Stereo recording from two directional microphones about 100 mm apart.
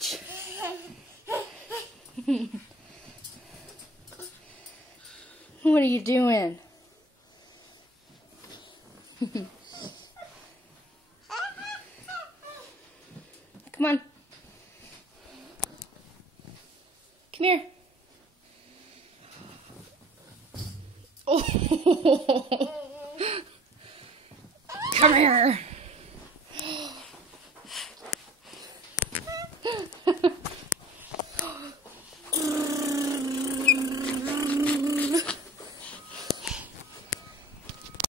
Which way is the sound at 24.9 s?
90° right.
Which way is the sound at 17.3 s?
70° right (ahead or behind).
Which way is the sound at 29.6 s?
50° right (ahead or behind).